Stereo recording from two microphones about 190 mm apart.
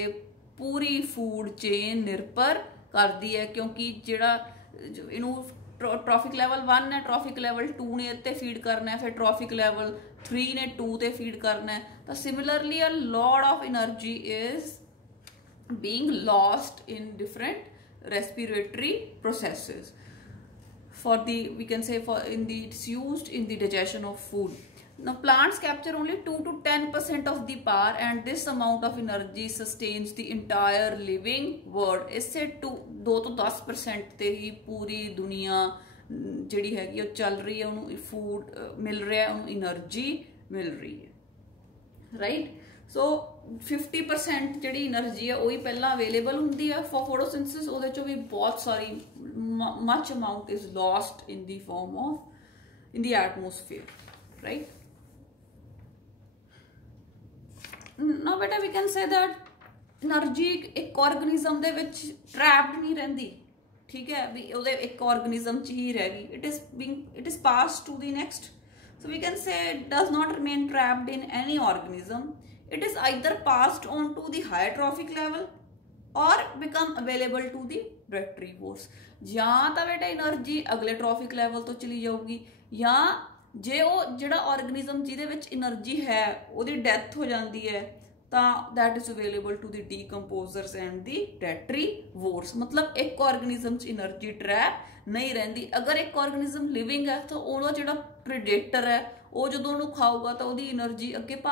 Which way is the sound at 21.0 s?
55° left (ahead or behind).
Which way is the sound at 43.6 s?
55° left (ahead or behind).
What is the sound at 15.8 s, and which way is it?
A woman's voice, 55° left (ahead or behind).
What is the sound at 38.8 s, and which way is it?
A woman's voice, 60° left (ahead or behind).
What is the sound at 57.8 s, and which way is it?
A woman's voice, 55° left (ahead or behind).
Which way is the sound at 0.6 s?
55° left (ahead or behind).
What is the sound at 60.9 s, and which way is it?
A woman's voice, 60° left (ahead or behind).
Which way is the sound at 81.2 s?
55° left (ahead or behind).